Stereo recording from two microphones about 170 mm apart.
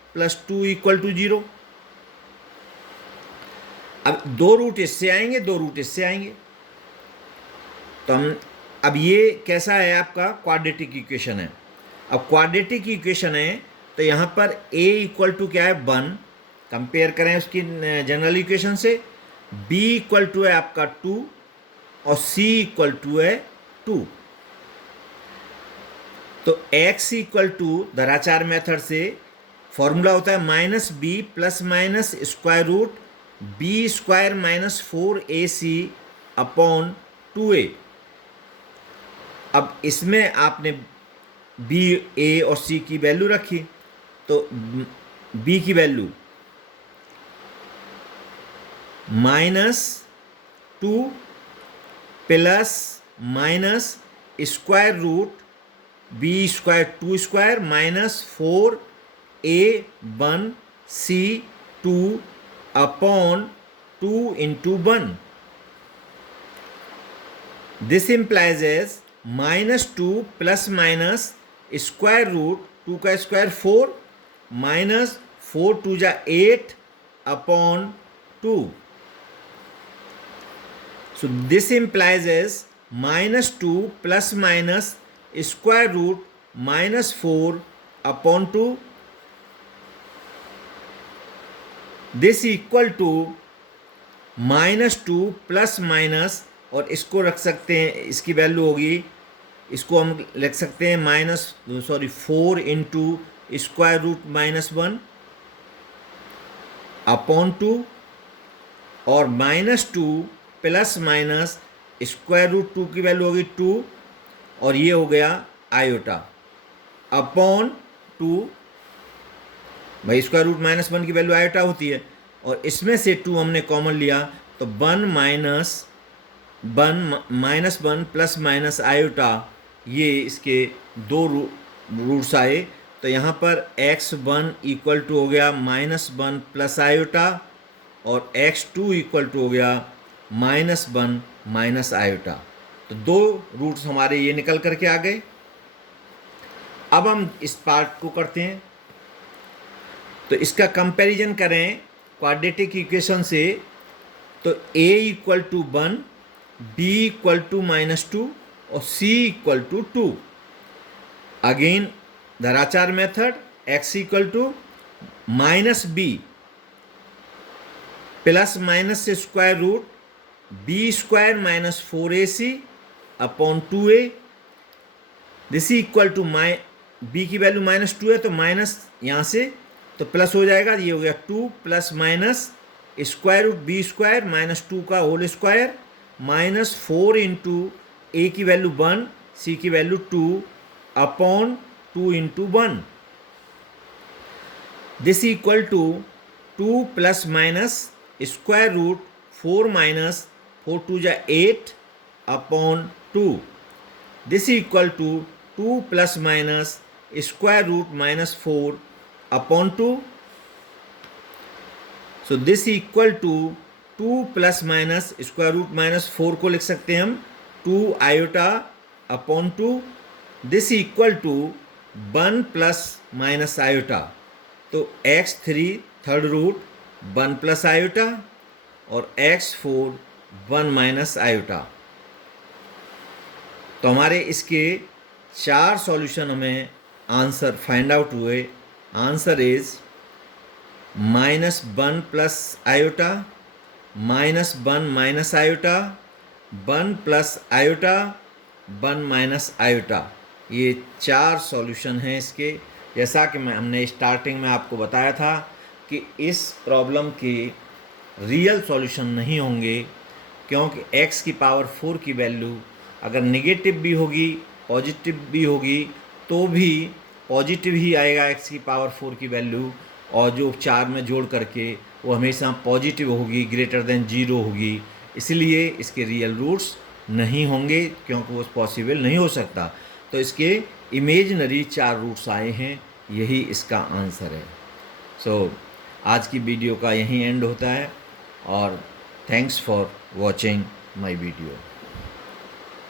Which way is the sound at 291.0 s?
50° right (ahead or behind).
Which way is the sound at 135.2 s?
75° right (ahead or behind).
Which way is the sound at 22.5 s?
75° right (ahead or behind).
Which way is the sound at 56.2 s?
75° right (ahead or behind).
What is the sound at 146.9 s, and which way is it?
Speech, 55° right (ahead or behind).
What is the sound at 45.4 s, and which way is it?
Speech, 75° right (ahead or behind).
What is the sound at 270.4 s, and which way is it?
Speech, 65° right (ahead or behind).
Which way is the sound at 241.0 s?
70° right (ahead or behind).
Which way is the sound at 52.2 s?
75° right (ahead or behind).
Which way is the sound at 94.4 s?
75° right (ahead or behind).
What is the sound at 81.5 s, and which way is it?
Speech, 75° right (ahead or behind).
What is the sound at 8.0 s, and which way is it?
Speech, 75° right (ahead or behind).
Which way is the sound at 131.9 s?
70° right (ahead or behind).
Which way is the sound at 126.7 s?
70° right (ahead or behind).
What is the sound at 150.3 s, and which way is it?
Speech, 70° right (ahead or behind).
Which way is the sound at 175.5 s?
70° right (ahead or behind).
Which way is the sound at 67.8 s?
75° right (ahead or behind).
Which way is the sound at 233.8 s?
65° right (ahead or behind).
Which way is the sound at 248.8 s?
65° right (ahead or behind).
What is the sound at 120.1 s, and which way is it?
Speech, 70° right (ahead or behind).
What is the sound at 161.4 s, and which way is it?
Speech, 70° right (ahead or behind).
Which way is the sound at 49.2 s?
75° right (ahead or behind).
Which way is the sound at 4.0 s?
70° right (ahead or behind).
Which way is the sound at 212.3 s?
75° right (ahead or behind).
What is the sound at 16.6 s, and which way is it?
Speech, 60° right (ahead or behind).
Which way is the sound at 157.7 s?
70° right (ahead or behind).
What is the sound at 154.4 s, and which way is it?
Speech, 75° right (ahead or behind).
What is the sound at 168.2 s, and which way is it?
Speech, 70° right (ahead or behind).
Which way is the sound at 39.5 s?
65° right (ahead or behind).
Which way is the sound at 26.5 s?
75° right (ahead or behind).